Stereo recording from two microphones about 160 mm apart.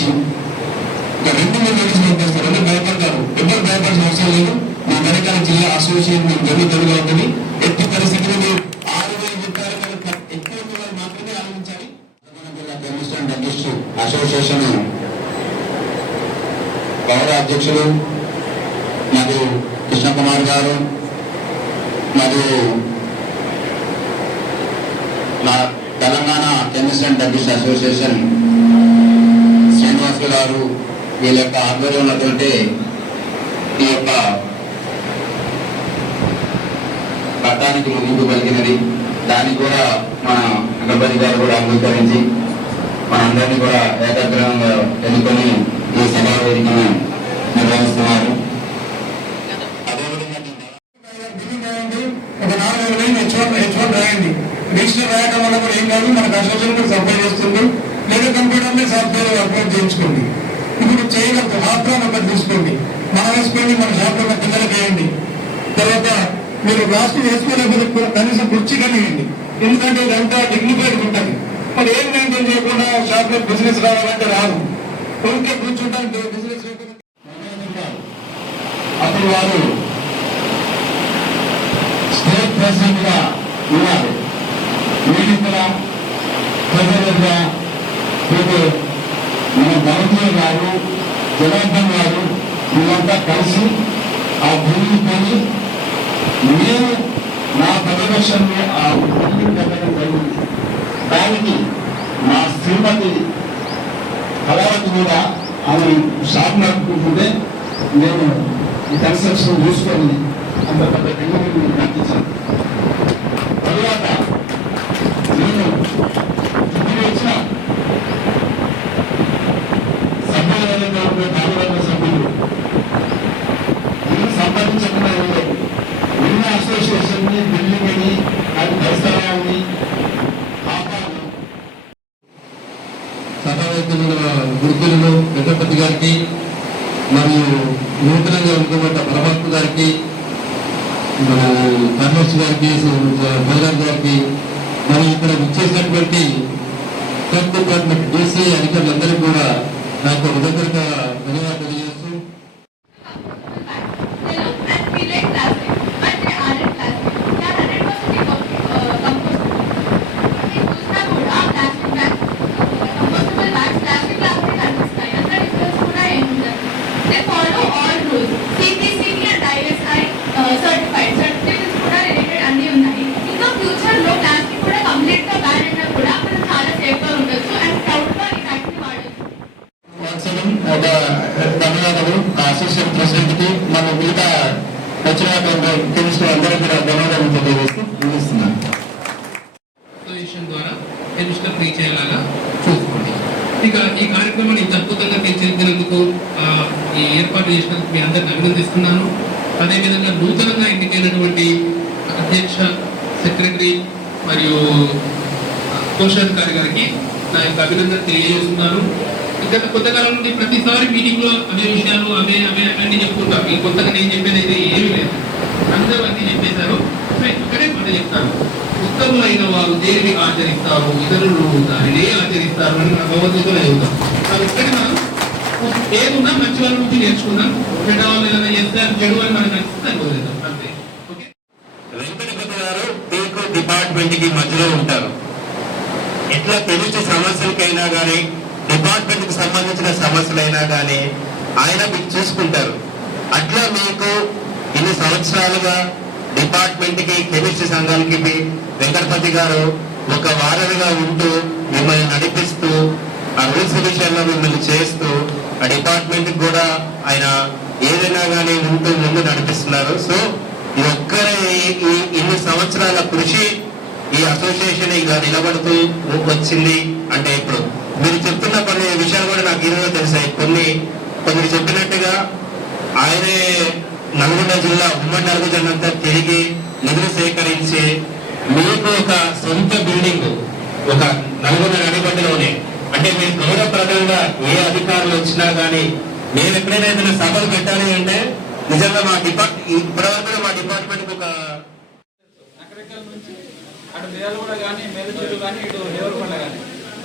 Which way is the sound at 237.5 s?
15° right (ahead or behind).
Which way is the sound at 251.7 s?
20° right (ahead or behind).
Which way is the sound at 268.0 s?
20° right (ahead or behind).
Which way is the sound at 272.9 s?
20° right (ahead or behind).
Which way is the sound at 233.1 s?
15° right (ahead or behind).